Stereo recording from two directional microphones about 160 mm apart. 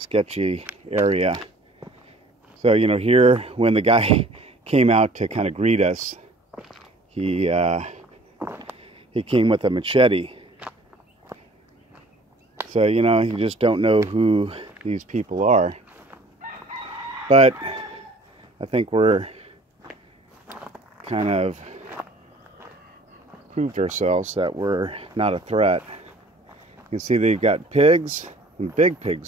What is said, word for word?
sketchy area. So, you know, here when the guy came out to kind of greet us, he uh, he came with a machete. So, you know, you just don't know who these people are. But I think we're kind of proved ourselves that we're not a threat. You can see they've got pigs, and big pigs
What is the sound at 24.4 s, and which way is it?
Speech, 30° right (ahead or behind).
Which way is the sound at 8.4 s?
15° right (ahead or behind).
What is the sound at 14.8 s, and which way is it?
Speech, 45° right (ahead or behind).